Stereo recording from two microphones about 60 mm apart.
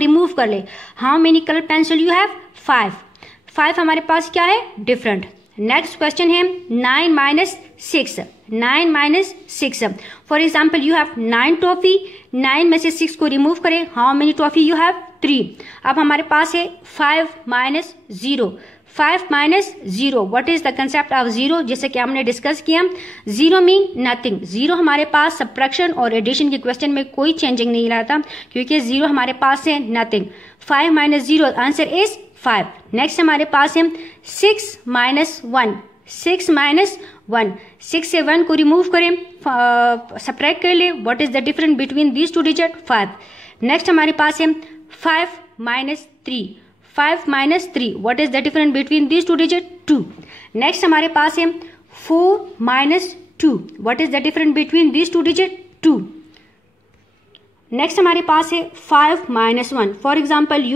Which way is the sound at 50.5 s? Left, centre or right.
Left.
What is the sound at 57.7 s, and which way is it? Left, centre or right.
A woman's voice, left.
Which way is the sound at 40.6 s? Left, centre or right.
Centre.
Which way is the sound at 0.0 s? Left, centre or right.
Centre.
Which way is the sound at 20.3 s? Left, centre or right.
Centre.